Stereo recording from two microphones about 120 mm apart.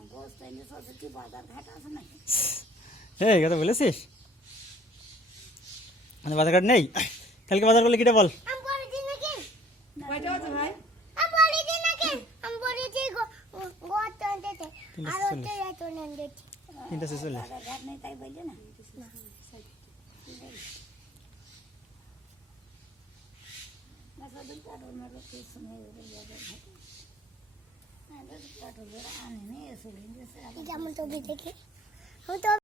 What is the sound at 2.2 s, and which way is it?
A woman's voice, 50° left (ahead or behind).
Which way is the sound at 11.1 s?
10° right (ahead or behind).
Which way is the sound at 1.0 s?
15° left (ahead or behind).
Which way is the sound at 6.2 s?
65° left (ahead or behind).